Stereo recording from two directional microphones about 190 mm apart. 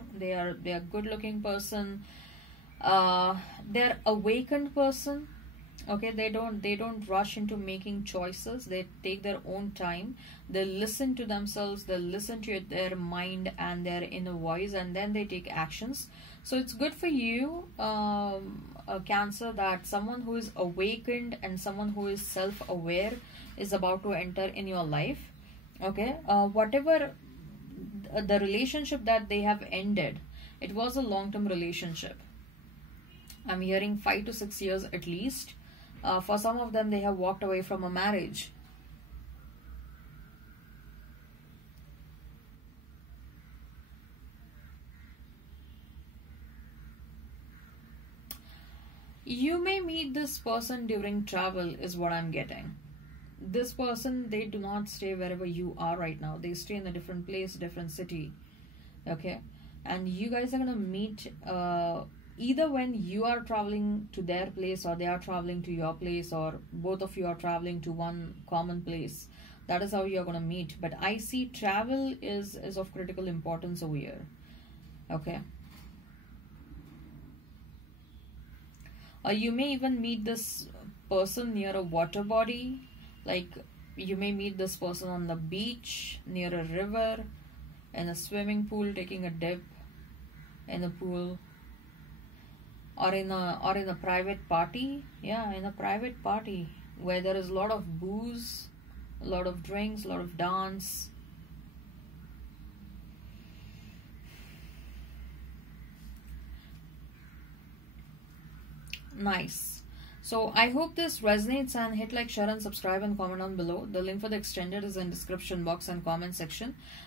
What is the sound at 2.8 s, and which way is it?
A woman's voice, 35° left (ahead or behind).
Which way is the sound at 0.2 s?
40° left (ahead or behind).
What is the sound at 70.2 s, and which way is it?
Speech, 45° left (ahead or behind).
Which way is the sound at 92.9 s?
35° left (ahead or behind).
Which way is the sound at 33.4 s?
40° left (ahead or behind).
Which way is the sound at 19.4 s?
35° left (ahead or behind).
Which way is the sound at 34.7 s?
35° left (ahead or behind).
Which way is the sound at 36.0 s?
35° left (ahead or behind).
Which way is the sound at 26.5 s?
35° left (ahead or behind).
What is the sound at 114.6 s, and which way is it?
A woman's voice, 45° left (ahead or behind).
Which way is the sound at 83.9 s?
40° left (ahead or behind).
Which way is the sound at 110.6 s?
35° left (ahead or behind).